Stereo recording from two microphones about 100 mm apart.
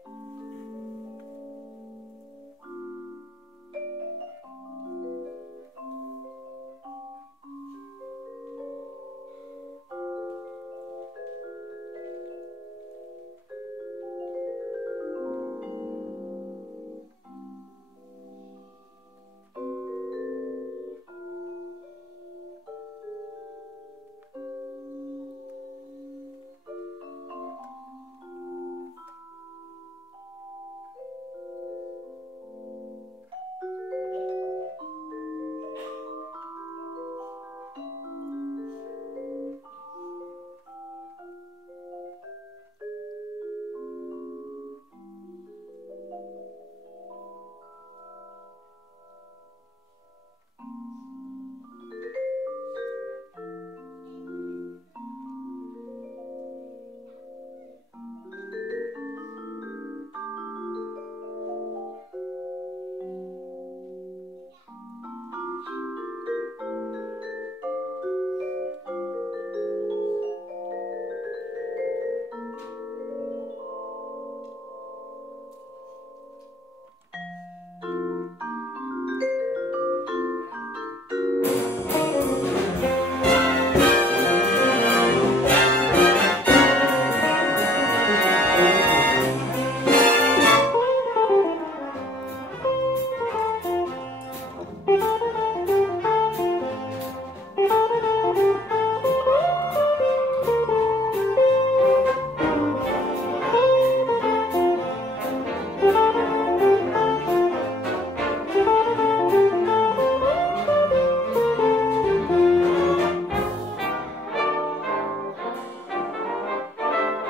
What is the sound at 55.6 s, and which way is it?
Music, 10° right (ahead or behind).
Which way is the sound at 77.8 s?
15° right (ahead or behind).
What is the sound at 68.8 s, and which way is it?
Music, 20° right (ahead or behind).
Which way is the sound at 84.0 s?
20° left (ahead or behind).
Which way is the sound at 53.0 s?
15° right (ahead or behind).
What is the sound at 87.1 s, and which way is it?
Music, 20° left (ahead or behind).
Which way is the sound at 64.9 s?
15° right (ahead or behind).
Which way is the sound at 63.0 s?
20° right (ahead or behind).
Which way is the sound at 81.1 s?
35° right (ahead or behind).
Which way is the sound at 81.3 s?
25° left (ahead or behind).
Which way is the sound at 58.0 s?
10° right (ahead or behind).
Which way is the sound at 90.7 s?
30° left (ahead or behind).